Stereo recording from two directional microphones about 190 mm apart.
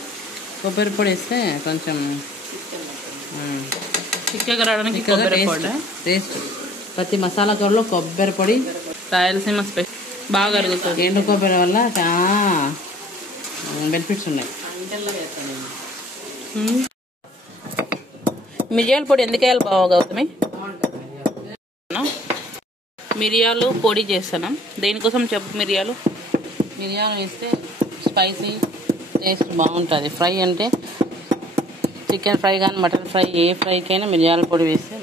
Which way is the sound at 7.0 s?
30° left (ahead or behind).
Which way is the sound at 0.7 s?
60° left (ahead or behind).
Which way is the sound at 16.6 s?
5° left (ahead or behind).